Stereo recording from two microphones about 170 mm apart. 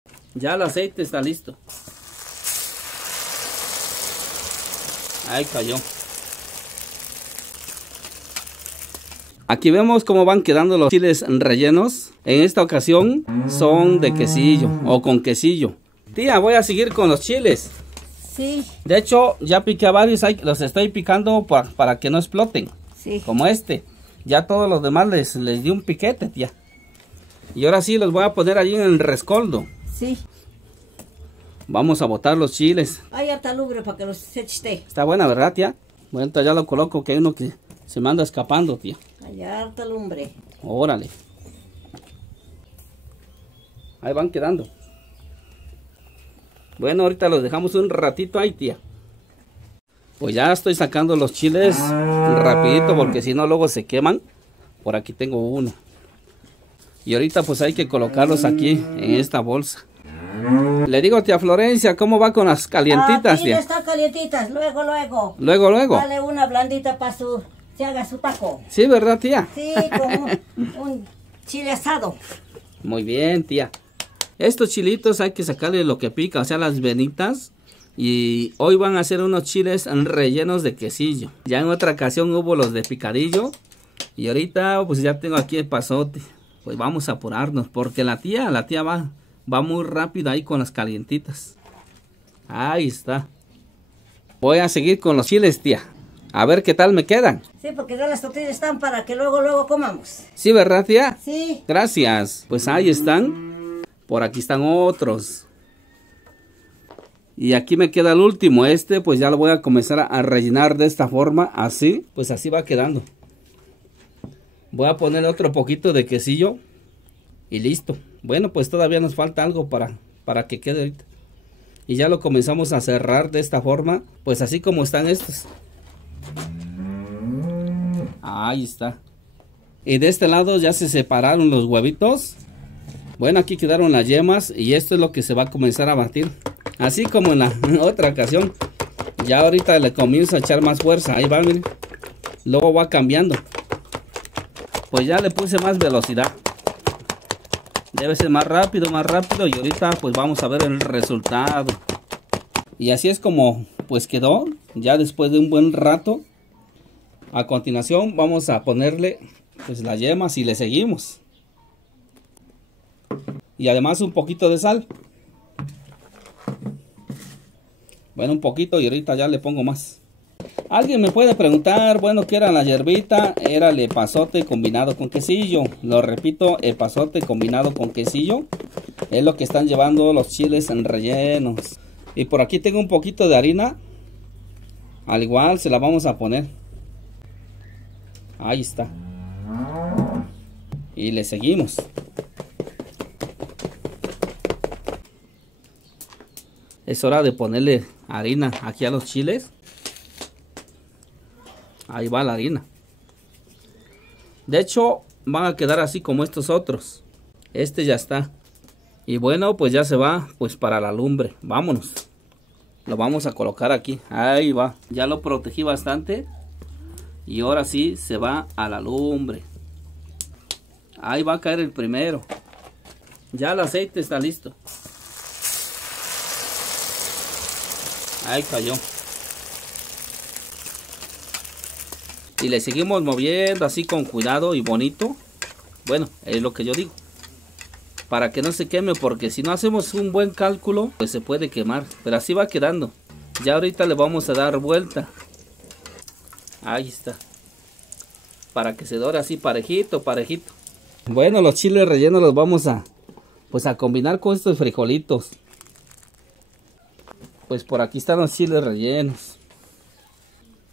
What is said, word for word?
Ya el aceite está listo. Ahí cayó. Aquí vemos cómo van quedando los chiles rellenos. En esta ocasión son de quesillo o con quesillo. Tía, voy a seguir con los chiles. Sí. De hecho, ya piqué a varios, los estoy picando para, para que no exploten. Sí. Como este. Ya todos los demás les, les di un piquete, tía. Y ahora sí los voy a poner allí en el rescoldo. Sí. Vamos a botar los chiles. Ahí está lubro para que los eche. Está buena, ¿verdad, tía? Bueno, entonces ya lo coloco, que hay uno que se me anda escapando, tía. Allá harta lumbre. Órale. Ahí van quedando. Bueno, ahorita los dejamos un ratito ahí, tía. Pues ya estoy sacando los chiles rapidito, porque si no luego se queman. Por aquí tengo uno. Y ahorita pues hay que colocarlos aquí en esta bolsa. Le digo, tía Florencia, ¿cómo va con las calientitas, ah, tía? Están calientitas, luego, luego. Luego, luego. Dale una blandita para su, se haga su taco. Sí, ¿verdad, tía? Sí, con un, un chile asado. Muy bien, tía. Estos chilitos hay que sacarle lo que pica, o sea, las venitas. Y hoy van a hacer unos chiles rellenos de quesillo. Ya en otra ocasión hubo los de picadillo. Y ahorita pues ya tengo aquí el pasote. Pues vamos a apurarnos, porque la tía, la tía va... Va muy rápido ahí con las calientitas. Ahí está. Voy a seguir con los chiles, tía. A ver qué tal me quedan. Sí, porque ya las tortillas están para que luego, luego comamos. Sí, ¿verdad, tía? Sí. Gracias. Pues ahí están. Por aquí están otros. Y aquí me queda el último. Este pues ya lo voy a comenzar a rellenar de esta forma. Así, pues así va quedando. Voy a poner otro poquito de quesillo. Y listo. Bueno, pues todavía nos falta algo para, para que quede ahorita. Y ya lo comenzamos a cerrar de esta forma. Pues así como están estos. Ahí está. Y de este lado ya se separaron los huevitos. Bueno, aquí quedaron las yemas. Y esto es lo que se va a comenzar a batir. Así como en la otra ocasión. Ya ahorita le comienzo a echar más fuerza. Ahí va, miren. Luego va cambiando. Pues ya le puse más velocidad. Debe ser más rápido, más rápido. Y ahorita pues vamos a ver el resultado. Y así es como pues quedó. Ya después de un buen rato. A continuación vamos a ponerle pues las yemas y le seguimos. Y además un poquito de sal. Bueno, un poquito y ahorita ya le pongo más. Alguien me puede preguntar, bueno, ¿qué era la yerbita? Era el epazote combinado con quesillo. Lo repito, epazote combinado con quesillo. Es lo que están llevando los chiles rellenos. Y por aquí tengo un poquito de harina. Al igual se la vamos a poner. Ahí está. Y le seguimos. Es hora de ponerle harina aquí a los chiles. Ahí va la harina. De hecho, van a quedar así como estos otros. Este ya está. Y bueno, pues ya se va pues para la lumbre. Vámonos. Lo vamos a colocar aquí. Ahí va. Ya lo protegí bastante. Y ahora sí se va a la lumbre. Ahí va a caer el primero. Ya el aceite está listo. Ahí cayó. Y le seguimos moviendo así con cuidado y bonito. Bueno, es lo que yo digo. Para que no se queme, porque si no hacemos un buen cálculo, pues se puede quemar. Pero así va quedando. Ya ahorita le vamos a dar vuelta. Ahí está. Para que se dore así parejito, parejito. Bueno, los chiles rellenos los vamos a, pues a combinar con estos frijolitos. Pues por aquí están los chiles rellenos.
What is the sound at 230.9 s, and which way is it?
Crumpling, centre (ahead or behind).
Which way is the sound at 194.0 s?
Centre (ahead or behind).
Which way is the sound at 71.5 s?
Centre (ahead or behind).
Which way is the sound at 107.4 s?
10° right (ahead or behind).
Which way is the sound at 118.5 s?
50° left (ahead or behind).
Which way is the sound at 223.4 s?
15° right (ahead or behind).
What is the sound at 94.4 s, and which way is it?
Speech, 5° right (ahead or behind).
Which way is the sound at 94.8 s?
Centre (ahead or behind).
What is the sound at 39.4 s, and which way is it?
A woman's voice, 70° right (ahead or behind).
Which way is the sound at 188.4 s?
50° left (ahead or behind).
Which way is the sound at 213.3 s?
Centre (ahead or behind).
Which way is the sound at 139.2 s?
50° left (ahead or behind).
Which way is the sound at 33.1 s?
70° right (ahead or behind).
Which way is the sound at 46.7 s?
15° right (ahead or behind).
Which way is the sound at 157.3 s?
45° left (ahead or behind).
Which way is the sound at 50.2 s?
Centre (ahead or behind).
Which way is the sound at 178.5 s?
10° right (ahead or behind).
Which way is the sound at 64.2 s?
15° right (ahead or behind).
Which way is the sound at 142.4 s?
50° left (ahead or behind).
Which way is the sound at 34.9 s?
15° right (ahead or behind).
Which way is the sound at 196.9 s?
10° right (ahead or behind).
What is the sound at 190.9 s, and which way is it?
Speech, 50° left (ahead or behind).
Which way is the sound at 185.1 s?
50° left (ahead or behind).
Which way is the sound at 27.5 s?
5° right (ahead or behind).